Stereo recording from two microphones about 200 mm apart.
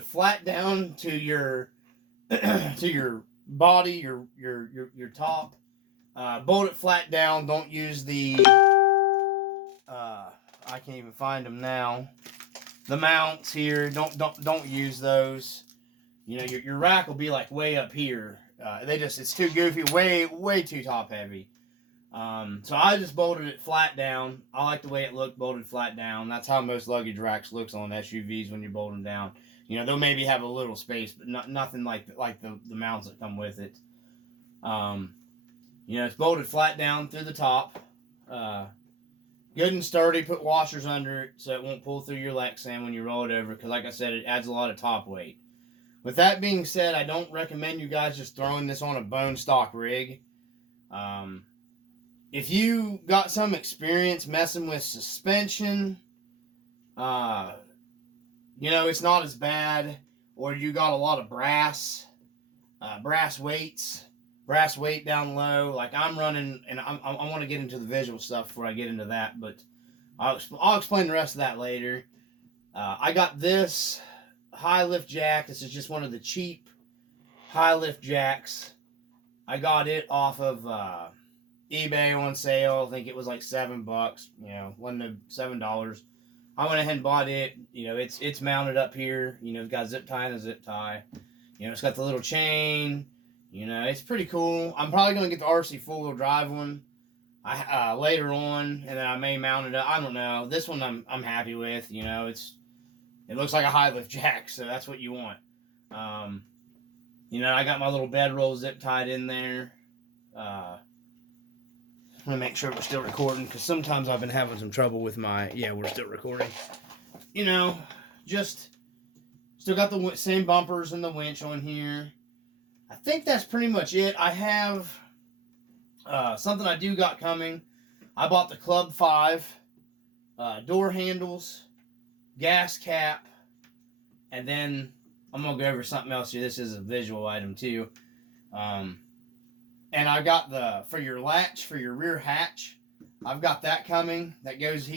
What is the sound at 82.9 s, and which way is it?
Speech, 30° left (ahead or behind).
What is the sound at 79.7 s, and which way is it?
Speech, 25° left (ahead or behind).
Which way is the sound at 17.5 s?
20° left (ahead or behind).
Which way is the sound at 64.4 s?
30° left (ahead or behind).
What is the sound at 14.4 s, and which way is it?
Speech, 15° left (ahead or behind).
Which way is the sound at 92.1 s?
20° left (ahead or behind).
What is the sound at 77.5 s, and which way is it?
Speech, 10° left (ahead or behind).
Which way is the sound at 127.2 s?
25° left (ahead or behind).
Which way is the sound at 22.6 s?
25° left (ahead or behind).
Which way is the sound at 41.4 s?
30° left (ahead or behind).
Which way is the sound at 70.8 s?
30° left (ahead or behind).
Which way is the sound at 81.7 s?
30° left (ahead or behind).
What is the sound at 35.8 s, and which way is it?
Speech, 25° left (ahead or behind).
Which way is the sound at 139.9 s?
30° left (ahead or behind).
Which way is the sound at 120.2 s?
25° left (ahead or behind).